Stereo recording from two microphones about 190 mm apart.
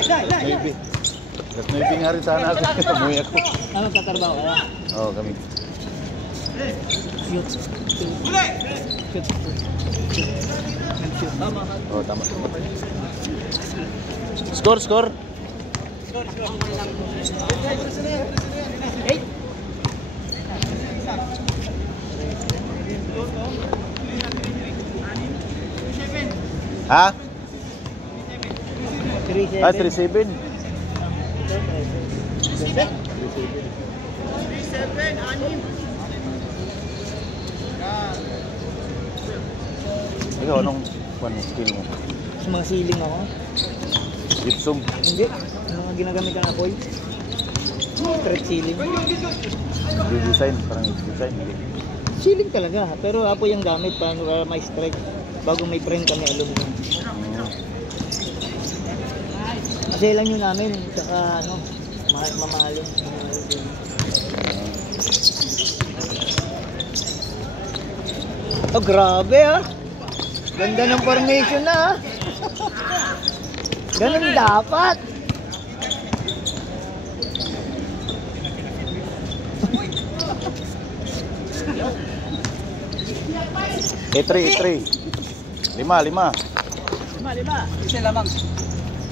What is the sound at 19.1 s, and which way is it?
Speech, 10° left (ahead or behind).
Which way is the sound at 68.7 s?
10° right (ahead or behind).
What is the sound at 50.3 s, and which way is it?
Speech, 10° left (ahead or behind).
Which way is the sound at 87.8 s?
5° left (ahead or behind).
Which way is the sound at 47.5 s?
15° left (ahead or behind).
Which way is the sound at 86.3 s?
25° right (ahead or behind).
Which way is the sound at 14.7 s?
30° right (ahead or behind).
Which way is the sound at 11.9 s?
30° right (ahead or behind).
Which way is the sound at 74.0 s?
5° right (ahead or behind).